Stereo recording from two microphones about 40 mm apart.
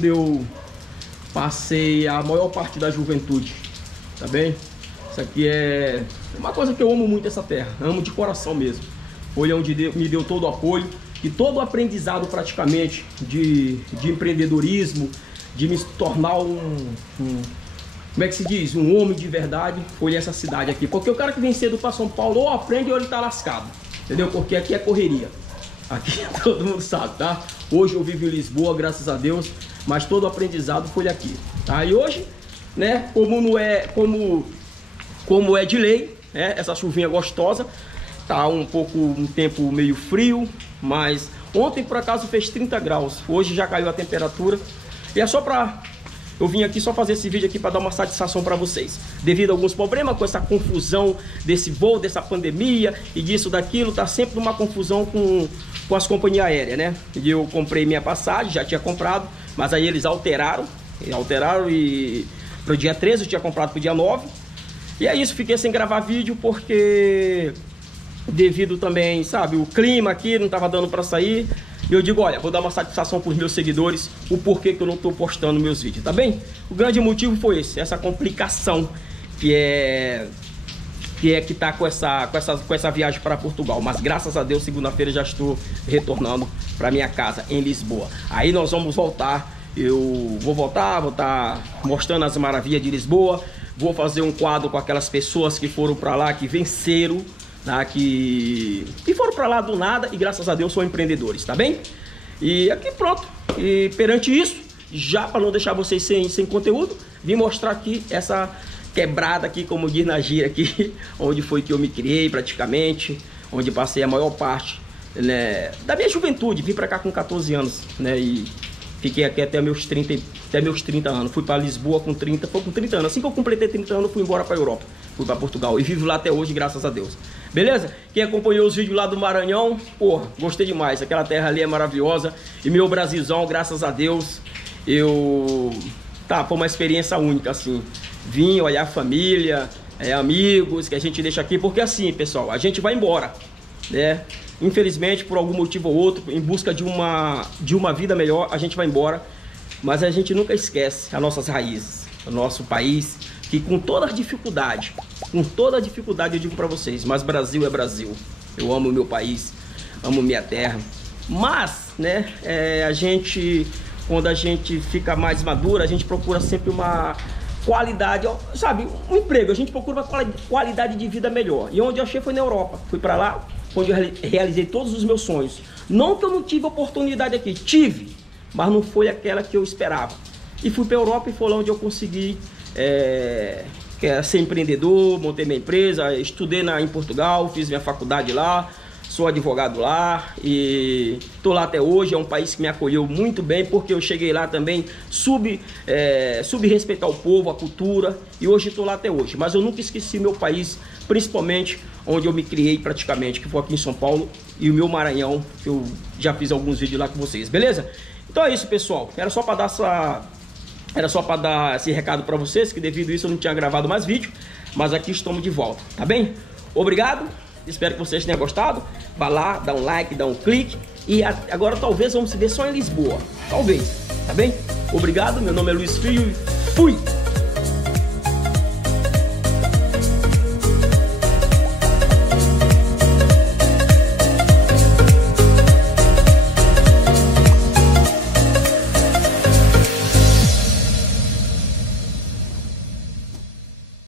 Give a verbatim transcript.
Eu passei a maior parte da juventude, tá bem? Isso aqui é uma coisa que eu amo muito, essa terra, amo de coração mesmo. Foi onde me deu todo o apoio e todo o aprendizado praticamente de, de empreendedorismo, de me tornar um, um, como é que se diz, um homem de verdade, foi essa cidade aqui. Porque o cara que vem cedo para São Paulo ou aprende ou ele tá lascado, entendeu? Porque aqui é correria, aqui todo mundo sabe, tá? Hoje eu vivo em Lisboa, graças a Deus, mas todo o aprendizado foi aqui, tá? E hoje, né, como não é, como, como é de lei, né, essa chuvinha gostosa, tá um pouco, um tempo meio frio, mas ontem por acaso fez trinta graus, hoje já caiu a temperatura, e é só pra, eu vim aqui só fazer esse vídeo aqui para dar uma satisfação para vocês, devido a alguns problemas com essa confusão desse voo, dessa pandemia, e disso, daquilo, tá sempre uma confusão com, com as companhias aéreas, né? Eu comprei minha passagem, já tinha comprado, mas aí eles alteraram, alteraram e para o dia treze, eu tinha comprado para o dia nove. E é isso, fiquei sem gravar vídeo porque devido também, sabe, o clima aqui não estava dando para sair. E eu digo, olha, vou dar uma satisfação para os meus seguidores, o porquê que eu não estou postando meus vídeos, tá bem? O grande motivo foi esse, essa complicação que é que é que tá com essa, com essa, com essa viagem para Portugal. Mas graças a Deus, segunda-feira já estou retornando para minha casa em Lisboa. Aí nós vamos voltar, eu vou voltar, vou estar mostrando as maravilhas de Lisboa. Vou fazer um quadro com aquelas pessoas que foram para lá, que venceram, tá? que, que foram para lá do nada e graças a Deus são empreendedores, tá bem? E aqui pronto, e perante isso, já para não deixar vocês sem, sem conteúdo, vim mostrar aqui essa quebrada aqui, como diz na gíria aqui, onde foi que eu me criei praticamente, onde passei a maior parte, né, da minha juventude. Vim para cá com quatorze anos, né, e fiquei aqui até meus trinta, até meus trinta anos. Fui para Lisboa com trinta, foi com trinta anos. Assim que eu completei trinta anos, fui embora para a Europa, fui para Portugal e vivo lá até hoje, graças a Deus. Beleza? Quem acompanhou os vídeos lá do Maranhão, porra, gostei demais. Aquela terra ali é maravilhosa. E meu Brasilzão, graças a Deus, eu... Tá, foi uma experiência única, assim. Vim olhar a família, é, amigos que a gente deixa aqui. Porque assim, pessoal, a gente vai embora, né? Infelizmente, por algum motivo ou outro, em busca de uma, de uma vida melhor, a gente vai embora. Mas a gente nunca esquece as nossas raízes, o nosso país, que com toda a dificuldade, com toda a dificuldade eu digo pra vocês, mas Brasil é Brasil. Eu amo o meu país, amo minha terra. Mas, né, é, a gente, quando a gente fica mais madura, a gente procura sempre uma qualidade, sabe, um emprego. A gente procura uma qualidade de vida melhor. E onde eu achei foi na Europa. Fui pra lá, onde eu realizei todos os meus sonhos. Não que eu não tive oportunidade aqui, tive, mas não foi aquela que eu esperava. E fui pra Europa e foi lá onde eu consegui é, ser empreendedor, montei minha empresa, estudei na, em Portugal, fiz minha faculdade lá, sou advogado lá e tô lá até hoje. É um país que me acolheu muito bem, porque eu cheguei lá também, sub, é, sub respeitar o povo, a cultura, e hoje estou lá até hoje. Mas eu nunca esqueci meu país, principalmente onde eu me criei praticamente, que foi aqui em São Paulo, e o meu Maranhão, que eu já fiz alguns vídeos lá com vocês, beleza? Então é isso, pessoal, era só para dar essa... Era só para dar esse recado para vocês, que devido a isso eu não tinha gravado mais vídeo, mas aqui estamos de volta, tá bem? Obrigado, espero que vocês tenham gostado. Vá lá, dá um like, dá um clique. E agora talvez vamos se ver só em Lisboa, talvez, tá bem? Obrigado, meu nome é Luiz Filho e fui!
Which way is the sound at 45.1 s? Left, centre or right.
Right.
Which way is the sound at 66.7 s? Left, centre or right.
Right.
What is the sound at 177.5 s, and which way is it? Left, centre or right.
Speech, centre.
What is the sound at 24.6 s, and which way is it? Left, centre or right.
Speech, right.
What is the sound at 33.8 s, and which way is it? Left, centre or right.
Speech, right.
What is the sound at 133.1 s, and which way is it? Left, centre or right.
A man's voice, right.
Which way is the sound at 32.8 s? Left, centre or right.
Centre.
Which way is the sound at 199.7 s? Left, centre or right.
Right.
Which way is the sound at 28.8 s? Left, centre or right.
Right.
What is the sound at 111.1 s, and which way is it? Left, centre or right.
Speech, right.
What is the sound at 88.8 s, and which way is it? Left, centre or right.
Speech, right.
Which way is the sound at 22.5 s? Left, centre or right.
Right.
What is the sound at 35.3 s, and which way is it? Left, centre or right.
Speech, right.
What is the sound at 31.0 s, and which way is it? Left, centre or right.
Speech, centre.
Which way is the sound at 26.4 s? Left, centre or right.
Right.